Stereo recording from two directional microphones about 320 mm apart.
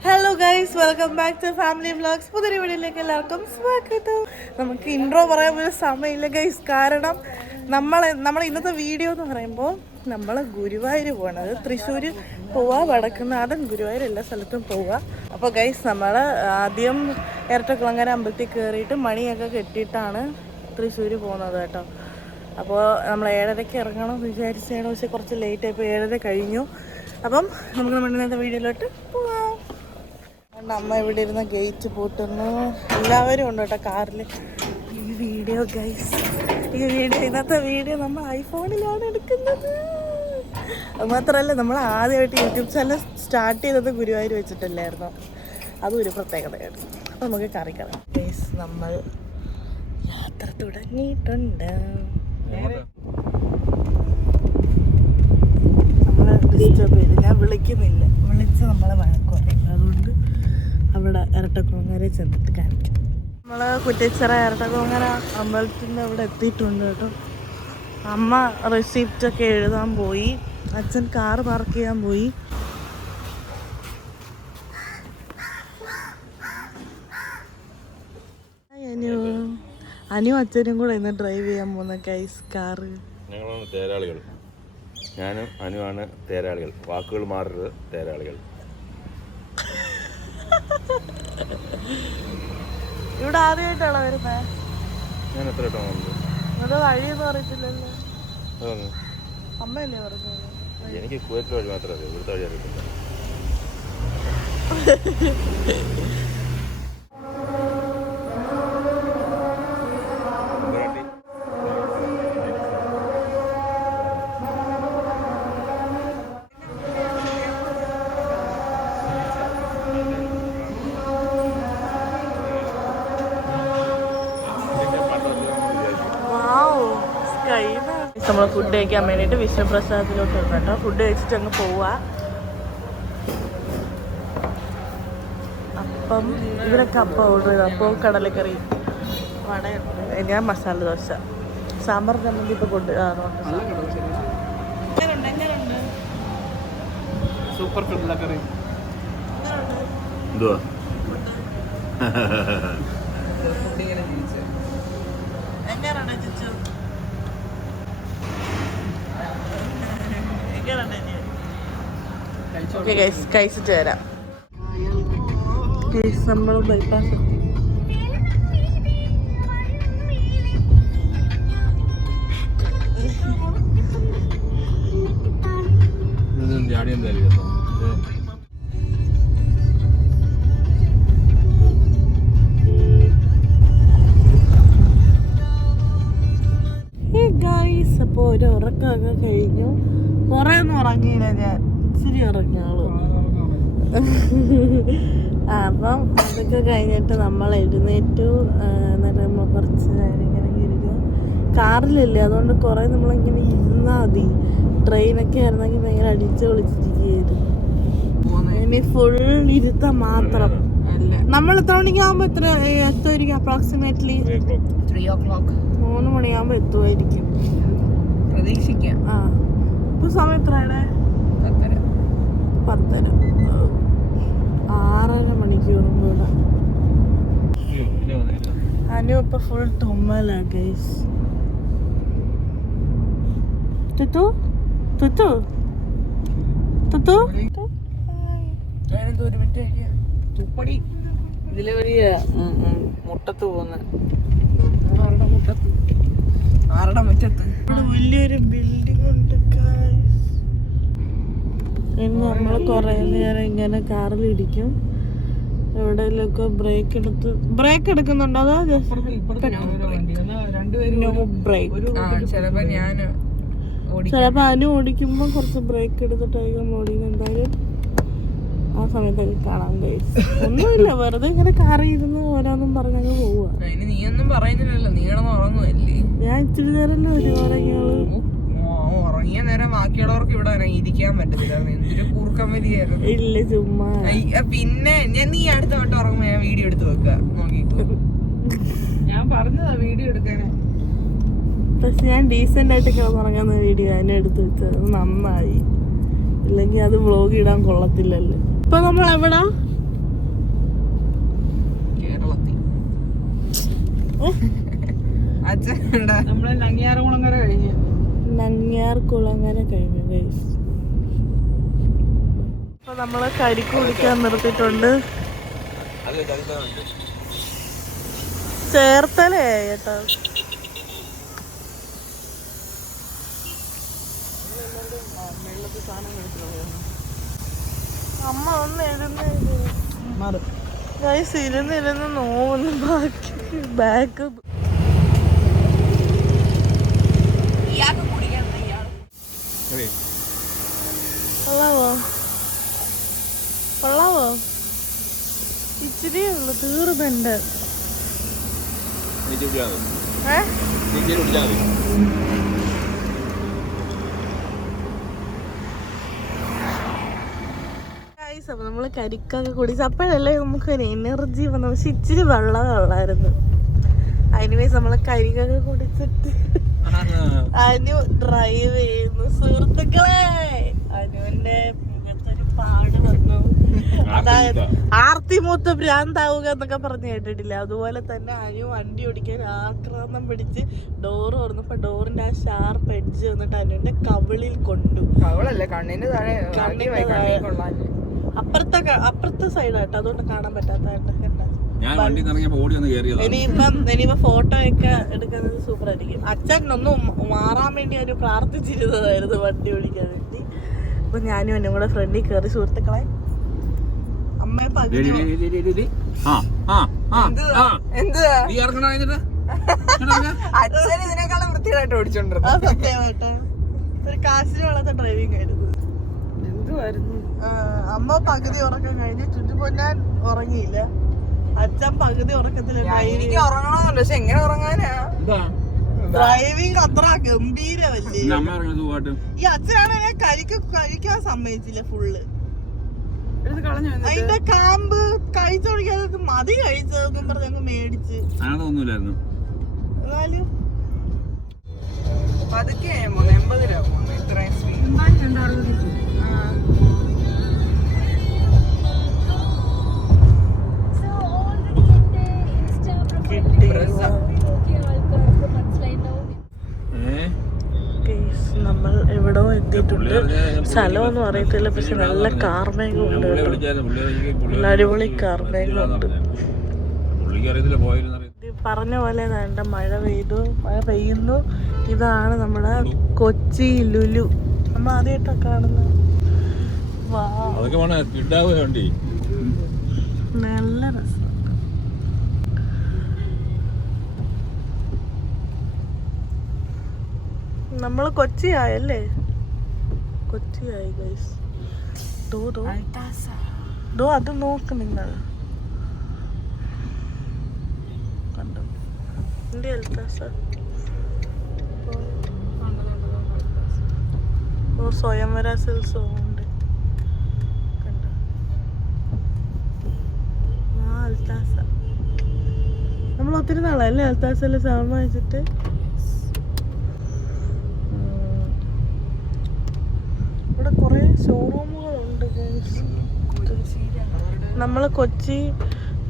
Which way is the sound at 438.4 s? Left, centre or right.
Centre.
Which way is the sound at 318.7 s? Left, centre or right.
Centre.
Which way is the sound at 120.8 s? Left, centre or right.
Centre.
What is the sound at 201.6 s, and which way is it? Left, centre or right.
Speech, centre.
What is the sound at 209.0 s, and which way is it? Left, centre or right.
Speech, centre.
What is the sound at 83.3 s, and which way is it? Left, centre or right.
Speech, right.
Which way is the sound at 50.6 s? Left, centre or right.
Left.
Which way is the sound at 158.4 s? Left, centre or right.
Centre.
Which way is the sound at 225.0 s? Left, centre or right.
Centre.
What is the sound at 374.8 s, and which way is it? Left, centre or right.
Speech, centre.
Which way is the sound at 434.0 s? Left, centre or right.
Right.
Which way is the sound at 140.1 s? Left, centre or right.
Centre.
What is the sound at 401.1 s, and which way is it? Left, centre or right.
Speech, centre.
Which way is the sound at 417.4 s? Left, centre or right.
Centre.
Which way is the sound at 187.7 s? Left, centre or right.
Centre.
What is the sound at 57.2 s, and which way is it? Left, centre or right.
Speech, centre.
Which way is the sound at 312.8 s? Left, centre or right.
Centre.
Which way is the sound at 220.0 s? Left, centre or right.
Centre.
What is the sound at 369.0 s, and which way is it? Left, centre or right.
Vehicle, centre.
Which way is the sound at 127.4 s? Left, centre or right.
Centre.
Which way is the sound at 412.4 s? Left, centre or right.
Centre.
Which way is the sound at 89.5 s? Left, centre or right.
Centre.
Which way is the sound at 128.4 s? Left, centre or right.
Centre.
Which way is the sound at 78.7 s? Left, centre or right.
Centre.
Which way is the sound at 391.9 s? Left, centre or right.
Centre.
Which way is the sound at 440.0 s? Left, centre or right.
Right.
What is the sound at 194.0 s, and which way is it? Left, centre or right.
Speech, centre.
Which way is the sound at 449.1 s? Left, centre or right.
Centre.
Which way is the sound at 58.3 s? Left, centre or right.
Centre.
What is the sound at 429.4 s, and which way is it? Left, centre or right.
Speech, right.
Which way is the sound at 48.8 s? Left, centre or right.
Centre.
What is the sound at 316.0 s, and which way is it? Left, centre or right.
Speech, left.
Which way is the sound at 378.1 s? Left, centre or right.
Centre.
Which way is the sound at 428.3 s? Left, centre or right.
Centre.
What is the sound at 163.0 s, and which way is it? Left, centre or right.
A woman's voice, centre.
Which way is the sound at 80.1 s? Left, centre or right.
Centre.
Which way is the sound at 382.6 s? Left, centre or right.
Centre.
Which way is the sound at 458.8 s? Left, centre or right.
Centre.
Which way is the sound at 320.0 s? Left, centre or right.
Left.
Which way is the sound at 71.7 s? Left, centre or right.
Centre.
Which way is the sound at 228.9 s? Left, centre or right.
Centre.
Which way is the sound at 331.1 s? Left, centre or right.
Centre.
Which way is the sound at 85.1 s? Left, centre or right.
Centre.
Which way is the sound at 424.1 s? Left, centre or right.
Centre.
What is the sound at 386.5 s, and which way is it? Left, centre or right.
Speech, centre.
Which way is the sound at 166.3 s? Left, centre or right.
Right.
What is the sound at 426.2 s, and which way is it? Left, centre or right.
Speech, centre.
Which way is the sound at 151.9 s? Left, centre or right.
Centre.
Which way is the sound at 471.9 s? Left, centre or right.
Centre.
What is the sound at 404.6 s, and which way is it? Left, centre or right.
Speech, centre.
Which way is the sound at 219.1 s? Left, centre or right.
Centre.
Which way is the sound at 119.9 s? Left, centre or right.
Centre.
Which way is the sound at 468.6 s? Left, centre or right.
Centre.